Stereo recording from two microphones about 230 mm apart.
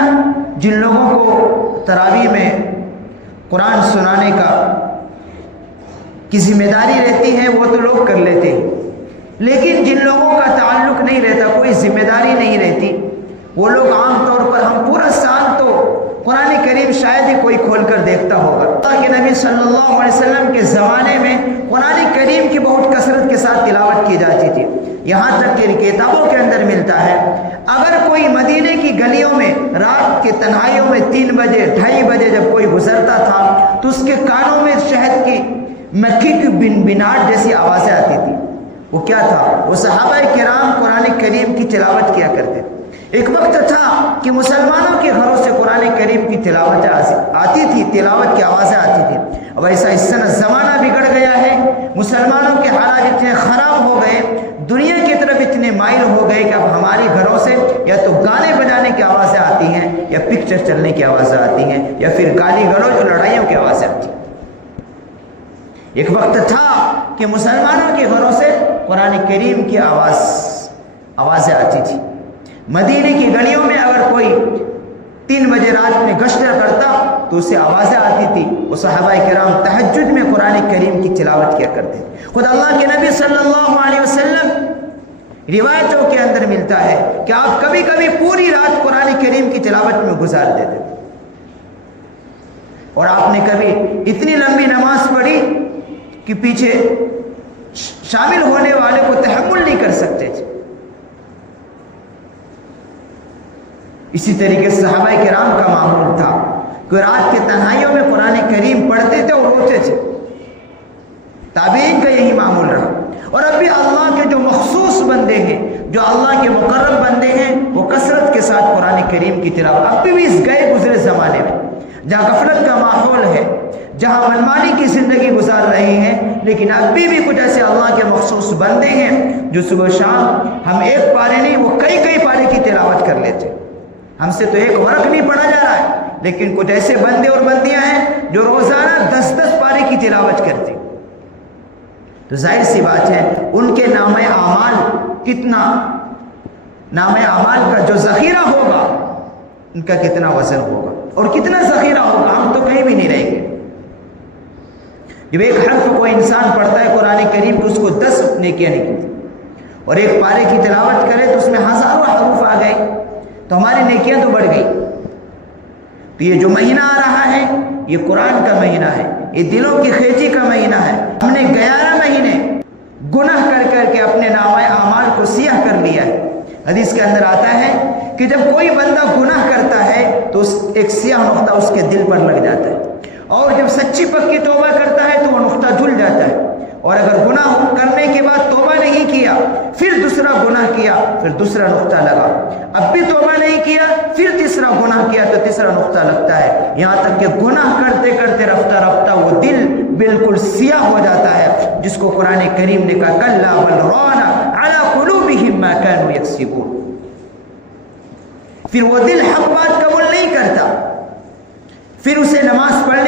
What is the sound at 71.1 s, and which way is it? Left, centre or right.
A man's voice, right.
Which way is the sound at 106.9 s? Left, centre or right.
Right.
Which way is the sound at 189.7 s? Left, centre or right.
Right.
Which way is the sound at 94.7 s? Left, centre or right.
Right.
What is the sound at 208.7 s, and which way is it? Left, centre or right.
A man's voice, right.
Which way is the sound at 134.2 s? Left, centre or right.
Right.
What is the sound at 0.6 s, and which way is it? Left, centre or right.
Male singing, right.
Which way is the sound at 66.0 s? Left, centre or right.
Right.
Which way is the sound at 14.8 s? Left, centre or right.
Right.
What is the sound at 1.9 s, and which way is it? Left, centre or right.
A man's voice, right.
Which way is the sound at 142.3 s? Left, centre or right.
Right.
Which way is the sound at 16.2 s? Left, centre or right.
Right.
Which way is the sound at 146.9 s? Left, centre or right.
Right.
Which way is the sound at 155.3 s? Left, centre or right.
Right.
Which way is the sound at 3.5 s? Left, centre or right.
Right.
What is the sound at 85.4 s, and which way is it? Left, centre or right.
A man's voice, right.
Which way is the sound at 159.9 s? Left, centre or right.
Right.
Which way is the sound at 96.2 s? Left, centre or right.
Right.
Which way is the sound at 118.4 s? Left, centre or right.
Right.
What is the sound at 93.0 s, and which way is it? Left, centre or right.
A man's voice, right.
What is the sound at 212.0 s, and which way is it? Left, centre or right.
A man's voice, right.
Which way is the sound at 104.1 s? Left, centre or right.
Right.